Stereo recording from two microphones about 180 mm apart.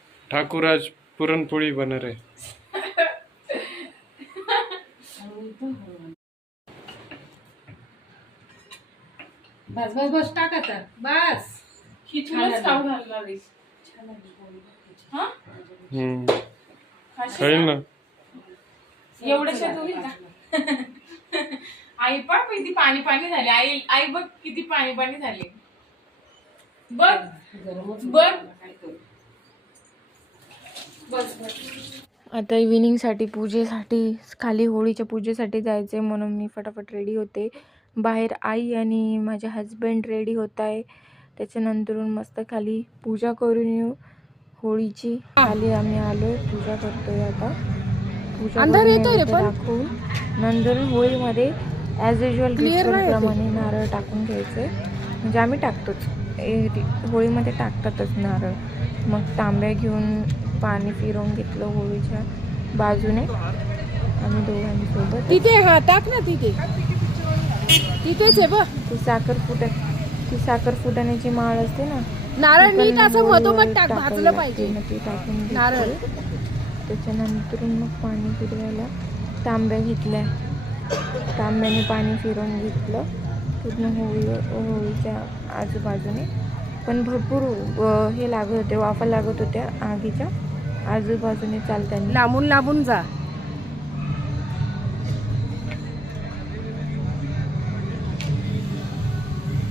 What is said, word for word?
ठाकुर आज पुरणपोळी बना रहे। बस बस बस टाका तर बस खिचूनच खाऊ घालणार आहे। छान आहे हां हम्म खाईल ना एवढेच तुम्ही का आई पण किती पाणी पाणी झाले। आई आई बघ किती पाणी पाणी झाले बघ बघ बस बस। आता इव्हिनिंगसाठी पूजेसाठी खाली होळीच्या पूजेसाठी जायचे म्हणून मी फटाफट रेडी होते। बाहेर आई आणि माझे हस्बंड रेडी होत आहे। त्याच्यानंतरून मस्त खाली पूजा करून येऊ होळीची। खाली आम्ही आलोय पूजा करतोय आता पूजा दाखवू। नंतर होळीमध्ये ॲज युजल रिच्युअलप्रमाणे नारळ टाकून घ्यायचे म्हणजे आम्ही टाकतोच होळीमध्ये टाकतातच नारळ। मग तांब्या घेऊन पाणी फिरवून घेतलं होळीच्या बाजूने आम्ही दोघांनी सोबत। तिथे हा टाक ना तिथे तिथेच आहे बघ ती साखर फुटा ती साखर फुटाण्याची माळ असते ना नारळ नीट असं मधोमध टाक भाजलं पाहिजे मग ते टाकून नारळ। त्याच्यानंतर मग पाणी फिरवायला तांब्या घेतल्या तांब्याने पाणी फिरवून घेतलं पूर्ण होळी होळीच्या आजूबाजूने। पण भरपूर हे लागत होते वाफा लागत होत्या आगीच्या आजूबाजूने चालताना लांबून लांबून जा।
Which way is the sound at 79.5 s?
Centre (ahead or behind).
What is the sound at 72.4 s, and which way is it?
A woman's voice, 20° right (ahead or behind).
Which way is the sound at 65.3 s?
25° right (ahead or behind).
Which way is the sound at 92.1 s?
10° right (ahead or behind).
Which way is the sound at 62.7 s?
Centre (ahead or behind).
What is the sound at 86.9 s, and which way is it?
Speech, centre (ahead or behind).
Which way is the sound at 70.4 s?
Centre (ahead or behind).